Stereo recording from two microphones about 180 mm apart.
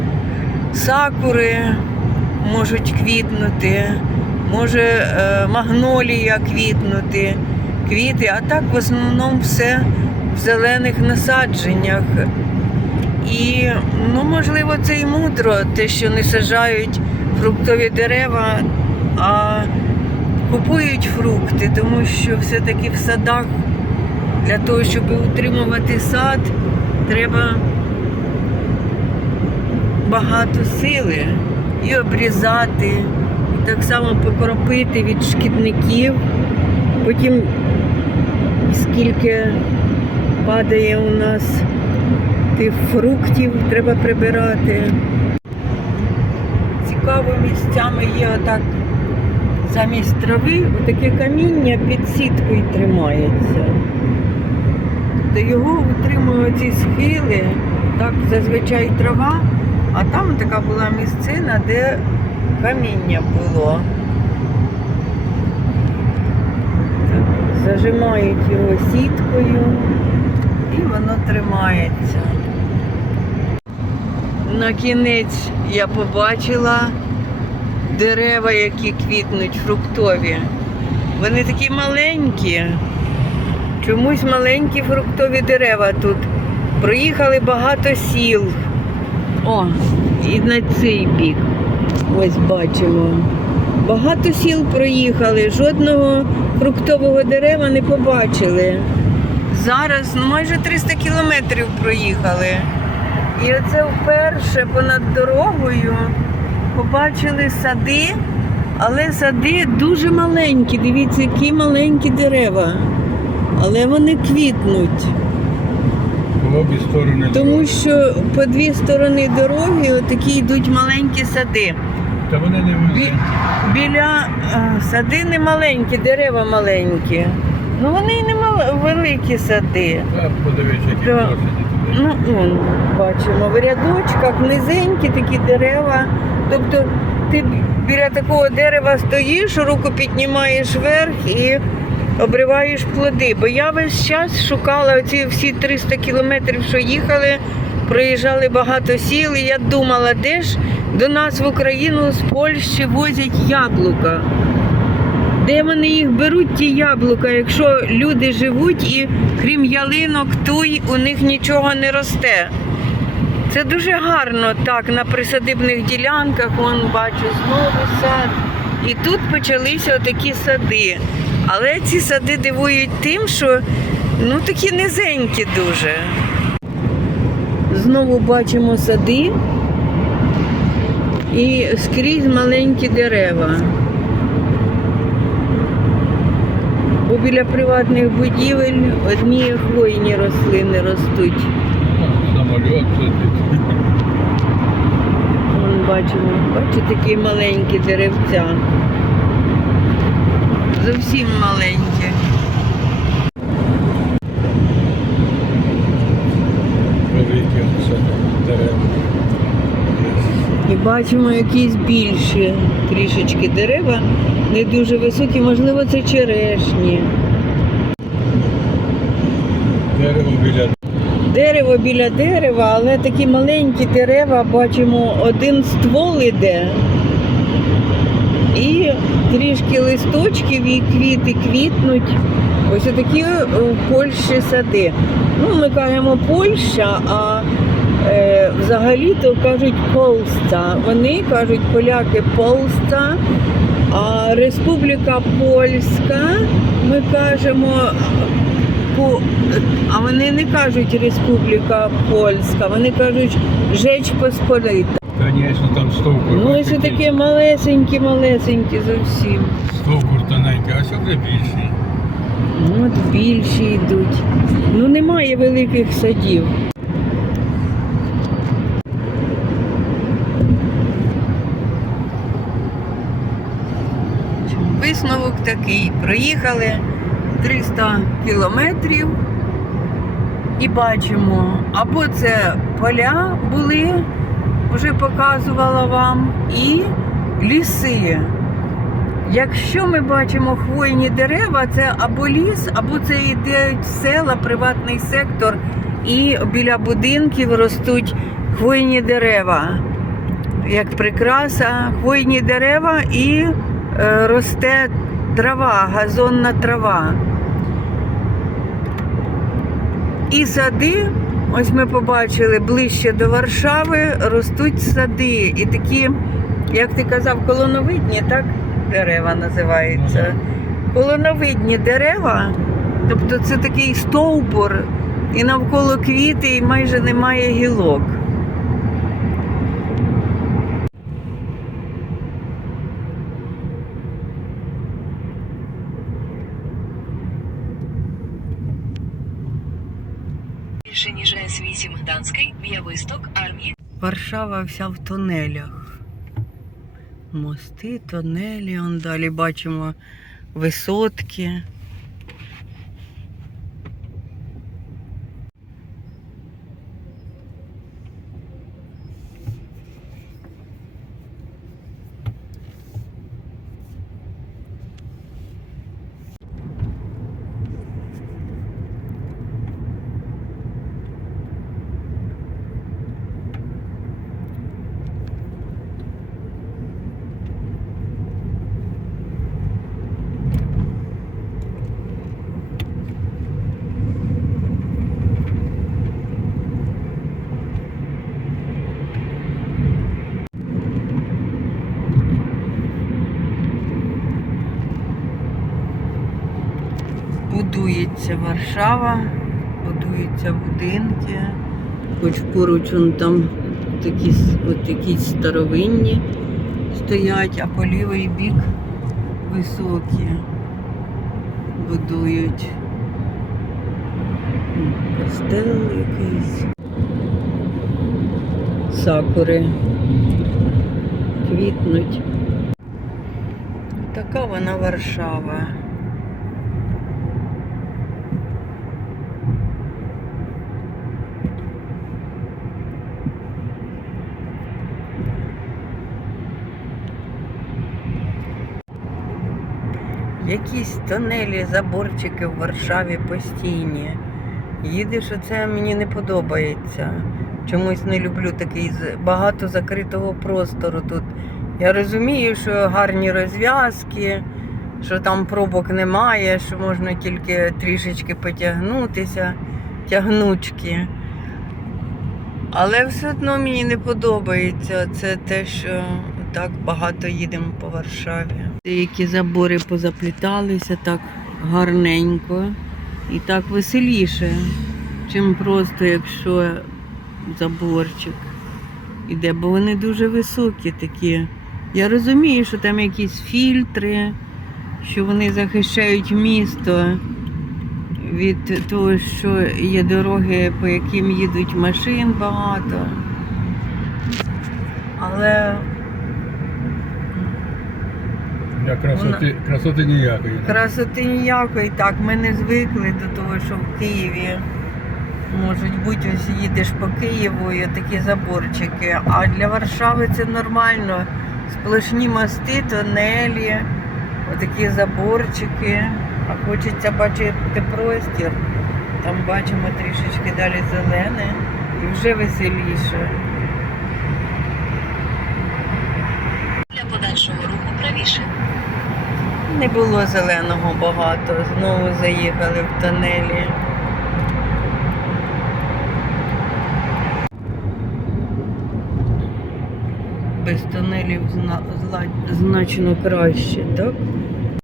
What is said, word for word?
сакури можуть квітнути, може магнолія квітнути, квіти, а так в основному все в зелених насадженнях. І, ну, можливо, це і мудро, те, що не саджають фруктові дерева, а купують фрукти, тому що все-таки в садах для того, щоб утримувати сад, треба багато сили і обрізати, і так само покропити від шкідників. Потім скільки падає у нас тих фруктів, треба прибирати. Цікаво, місцями є отак замість трави отаке каміння під сіткою тримається. До його утримують ці схили, так зазвичай трава, а там така була місцина, де каміння було. Так, зажимають його сіткою і воно тримається. На кінець я побачила дерева, які квітнуть, фруктові. Вони такі маленькі. Чомусь маленькі фруктові дерева тут. Проїхали багато сіл. О, і на цей бік. Ось бачимо. Багато сіл проїхали, жодного фруктового дерева не побачили. Зараз, ну, майже триста кілометрів проїхали. І оце вперше понад дорогою побачили сади, але сади дуже маленькі. Дивіться, які маленькі дерева. Але вони квітнуть. В обі сторони Тому дороги. що по дві сторони дороги отакі йдуть маленькі сади. Та вони не маленькі. Біля а, сади не маленькі, дерева маленькі. Ну вони і не мал... великі сади. Так, подивіться, які То... площаді туди. Ну, ну, бачимо, в рядочках низенькі такі дерева. Тобто ти біля такого дерева стоїш, руку піднімаєш вверх і обриваєш плоди. Бо я весь час шукала оці всі триста кілометрів, що їхали, проїжджали багато сіл, і я думала, де ж до нас в Україну з Польщі возять яблука. Де вони їх беруть, ті яблука, якщо люди живуть і крім ялинок, туй, у них нічого не росте. Це дуже гарно так, на присадибних ділянках, вон бачу, знову сад. І тут почалися отакі сади. Але ці сади дивують тим, що, ну, такі низенькі дуже. Знову бачимо сади і скрізь маленькі дерева. Бо біля приватних будівель одні хвойні рослини ростуть. Самоліт сидить. Вон бачимо, бачу такі маленькі деревця. Зовсім маленькі. Великі дерева. І бачимо якісь більші трішечки дерева, не дуже високі, можливо, це черешні. Дерево біля Дерево біля дерева, але такі маленькі дерева, бачимо, один ствол іде. І трішки листочків і квіти квітнуть. Ось такі в Польщі сади. Ну, ми кажемо Польща, а е, взагалі-то кажуть Полсця. Вони кажуть поляки Полсця, а Республіка Польська ми кажемо, по, а вони не кажуть Республіка Польська, вони кажуть Rzecz Pospolita. Звісно, там стовкур. Ну, ось такі малесенькі-малесенькі зовсім. Стовкур тоненький, а сюди більші. Ну, от більші йдуть. Ну, немає великих садів. Висновок такий. Проїхали триста кілометрів і бачимо, або це поля були, вже показувала вам, і ліси. Якщо ми бачимо хвойні дерева, це або ліс, або це йдуть села, приватний сектор, і біля будинків ростуть хвойні дерева. Як прикраса, хвойні дерева і е, росте трава, газонна трава. І сади, ось ми побачили, ближче до Варшави ростуть сади. І такі, як ти казав, колоновидні, так дерева називаються. Колоновидні дерева, тобто це такий стовбур, і навколо квіти, і майже немає гілок. Більше ніж С вісім Гданський, В'явисток, армії. Варшава вся в тунелях. Мости, тунелі, он далі бачимо висотки. Будується Варшава, будуються будинки, хоч поруч он там такі, от якісь старовинні стоять, а по лівий бік високі будують. Костел якийсь. Сакури квітнуть. Така вона Варшава. Якісь тунелі, заборчики в Варшаві постійні. Їдеш, оце мені не подобається. Чомусь не люблю такий багато закритого простору тут. Я розумію, що гарні розв'язки, що там пробок немає, що можна тільки трішечки потягнутися, тягнучки. Але все одно мені не подобається це те, що так багато їдемо по Варшаві. Деякі забори позапліталися так гарненько і так веселіше, чим просто якщо заборчик іде, бо вони дуже високі такі. Я розумію, що там якісь фільтри, що вони захищають місто від того, що є дороги, по яким їдуть машин багато. Але красоти, красоти ніякої. Красоти ніякої, так. Ми не звикли до того, що в Києві можуть бути, ось їдеш по Києву і такі заборчики. А для Варшави це нормально. Сплошні мости, тунелі, отакі заборчики. А хочеться бачити простір. Там бачимо трішечки далі зелене і вже веселіше. Для подальшого руху правіше. Не було зеленого багато, знову заїхали в тунелі. Без тунелів значно краще, так?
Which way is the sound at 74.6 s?
5° left (ahead or behind).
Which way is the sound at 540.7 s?
Centre (ahead or behind).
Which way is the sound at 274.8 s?
Centre (ahead or behind).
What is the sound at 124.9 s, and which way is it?
Speech, 5° right (ahead or behind).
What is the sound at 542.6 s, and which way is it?
Speech, 15° right (ahead or behind).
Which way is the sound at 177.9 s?
20° right (ahead or behind).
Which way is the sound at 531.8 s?
10° left (ahead or behind).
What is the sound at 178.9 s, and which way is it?
Speech, 5° right (ahead or behind).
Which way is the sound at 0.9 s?
Centre (ahead or behind).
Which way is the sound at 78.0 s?
20° left (ahead or behind).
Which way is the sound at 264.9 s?
20° right (ahead or behind).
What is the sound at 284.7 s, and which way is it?
Speech, 10° left (ahead or behind).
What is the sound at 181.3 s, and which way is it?
Speech, 10° right (ahead or behind).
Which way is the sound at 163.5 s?
10° left (ahead or behind).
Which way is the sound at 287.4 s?
15° left (ahead or behind).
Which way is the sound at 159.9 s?
5° left (ahead or behind).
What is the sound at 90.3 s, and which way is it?
Speech, 5° right (ahead or behind).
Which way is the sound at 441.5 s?
5° left (ahead or behind).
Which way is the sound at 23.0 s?
Centre (ahead or behind).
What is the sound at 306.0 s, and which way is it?
Speech, 5° left (ahead or behind).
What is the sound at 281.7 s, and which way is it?
Speech, 15° left (ahead or behind).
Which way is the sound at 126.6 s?
10° left (ahead or behind).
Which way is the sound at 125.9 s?
20° left (ahead or behind).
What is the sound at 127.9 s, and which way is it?
Speech, 10° right (ahead or behind).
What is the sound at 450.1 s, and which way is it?
Speech, 10° left (ahead or behind).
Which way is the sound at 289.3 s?
10° left (ahead or behind).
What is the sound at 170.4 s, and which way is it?
Speech, 5° left (ahead or behind).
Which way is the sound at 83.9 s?
10° left (ahead or behind).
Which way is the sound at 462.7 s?
5° right (ahead or behind).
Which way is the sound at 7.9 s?
5° right (ahead or behind).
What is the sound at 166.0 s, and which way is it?
Speech, 20° left (ahead or behind).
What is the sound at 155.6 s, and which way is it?
Speech, 35° right (ahead or behind).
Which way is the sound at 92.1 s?
15° right (ahead or behind).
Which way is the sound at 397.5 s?
Centre (ahead or behind).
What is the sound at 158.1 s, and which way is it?
Speech, centre (ahead or behind).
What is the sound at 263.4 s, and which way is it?
Speech, 10° left (ahead or behind).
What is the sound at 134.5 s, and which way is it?
Speech, 15° right (ahead or behind).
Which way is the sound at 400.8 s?
10° right (ahead or behind).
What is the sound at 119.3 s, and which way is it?
Speech, 20° right (ahead or behind).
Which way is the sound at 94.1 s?
10° right (ahead or behind).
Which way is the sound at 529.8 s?
Centre (ahead or behind).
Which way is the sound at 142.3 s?
5° left (ahead or behind).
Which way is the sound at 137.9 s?
15° left (ahead or behind).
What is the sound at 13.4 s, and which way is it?
Speech, centre (ahead or behind).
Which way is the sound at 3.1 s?
5° left (ahead or behind).